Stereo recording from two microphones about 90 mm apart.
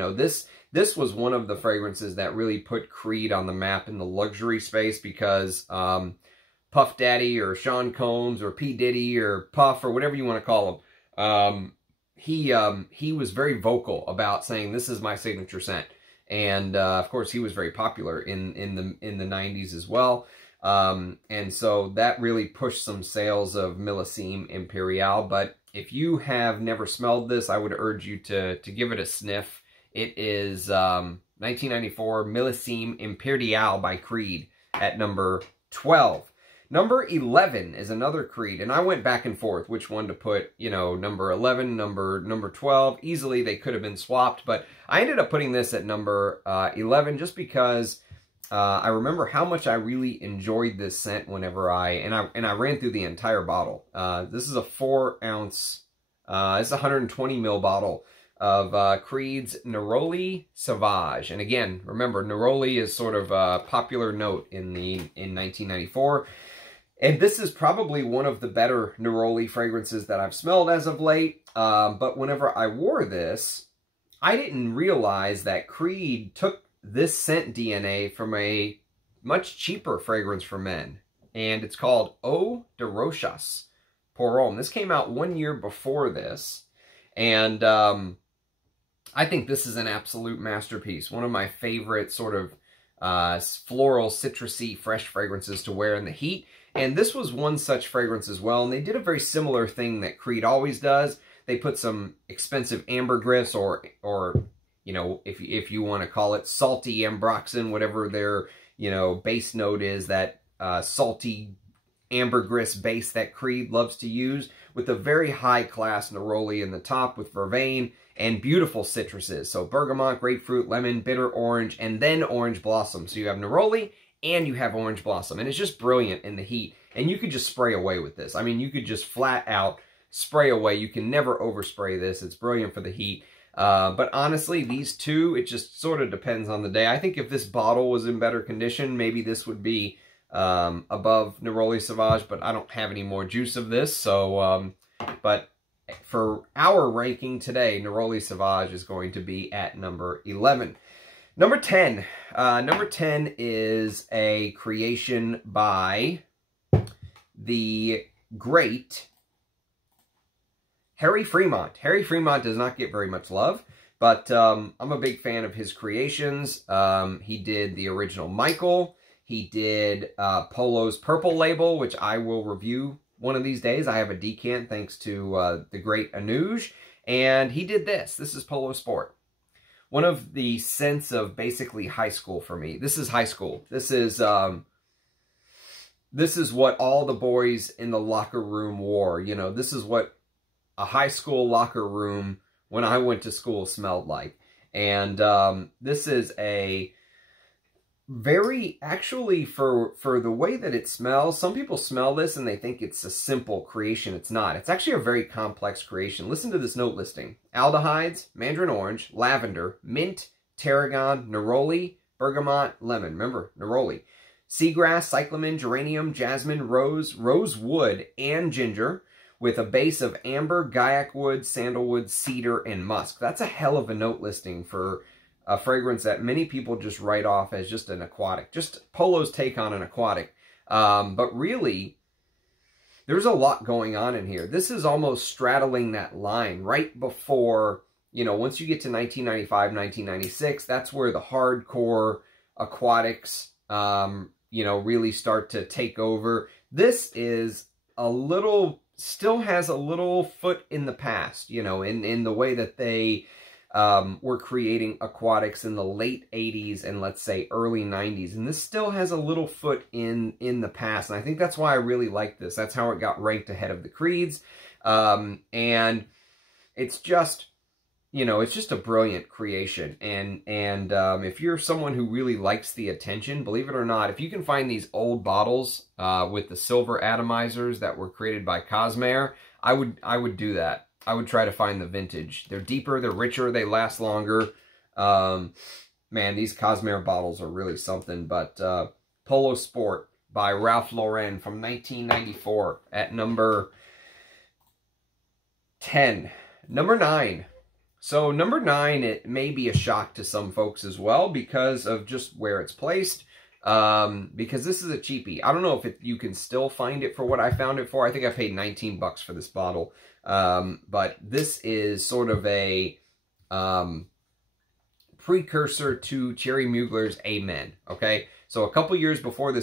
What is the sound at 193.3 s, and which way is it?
Speech, 30° right (ahead or behind).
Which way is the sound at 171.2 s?
20° right (ahead or behind).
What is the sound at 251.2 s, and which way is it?
Speech, 25° right (ahead or behind).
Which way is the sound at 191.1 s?
30° right (ahead or behind).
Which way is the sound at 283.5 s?
Centre (ahead or behind).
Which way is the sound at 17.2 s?
10° right (ahead or behind).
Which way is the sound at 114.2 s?
25° right (ahead or behind).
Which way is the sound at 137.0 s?
10° right (ahead or behind).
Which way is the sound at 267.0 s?
20° right (ahead or behind).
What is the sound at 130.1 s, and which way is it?
Speech, 5° right (ahead or behind).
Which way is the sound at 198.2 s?
30° right (ahead or behind).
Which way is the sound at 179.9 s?
30° left (ahead or behind).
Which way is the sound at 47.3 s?
30° right (ahead or behind).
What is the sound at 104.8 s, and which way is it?
Speech, 15° right (ahead or behind).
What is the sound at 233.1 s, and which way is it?
Speech, 25° right (ahead or behind).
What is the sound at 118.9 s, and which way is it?
Speech, 20° right (ahead or behind).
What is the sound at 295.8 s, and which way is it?
Speech, 25° right (ahead or behind).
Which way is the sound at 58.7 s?
5° right (ahead or behind).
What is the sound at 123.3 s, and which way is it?
Speech, 5° right (ahead or behind).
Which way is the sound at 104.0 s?
5° right (ahead or behind).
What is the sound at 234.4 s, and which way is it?
Speech, 20° right (ahead or behind).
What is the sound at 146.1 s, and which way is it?
Speech, 20° right (ahead or behind).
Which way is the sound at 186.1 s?
30° right (ahead or behind).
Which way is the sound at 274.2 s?
Centre (ahead or behind).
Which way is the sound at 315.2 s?
30° right (ahead or behind).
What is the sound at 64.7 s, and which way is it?
Speech, 40° right (ahead or behind).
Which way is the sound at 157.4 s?
30° right (ahead or behind).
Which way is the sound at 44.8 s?
10° right (ahead or behind).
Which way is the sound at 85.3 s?
5° left (ahead or behind).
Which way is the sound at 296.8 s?
30° right (ahead or behind).